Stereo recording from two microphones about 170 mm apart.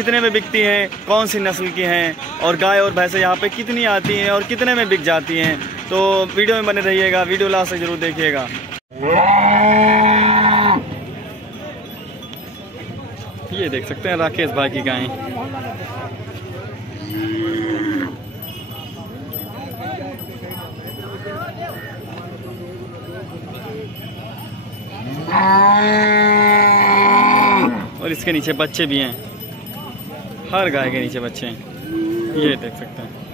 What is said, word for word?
कितने में बिकती हैं, कौन सी नस्ल की हैं और गाय और भैंसें यहाँ पे कितनी आती हैं और कितने में बिक जाती हैं। तो वीडियो में बने रहिएगा, वीडियो लास्ट तक जरूर देखिएगा। ये देख सकते हैं राकेश भाई की गाय। और इसके नीचे बच्चे भी हैं, हर गाय के नीचे बच्चे हैं, ये देख सकते हैं।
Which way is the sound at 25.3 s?
65° left (ahead or behind).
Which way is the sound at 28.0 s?
5° left (ahead or behind).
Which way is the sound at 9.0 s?
45° right (ahead or behind).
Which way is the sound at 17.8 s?
30° left (ahead or behind).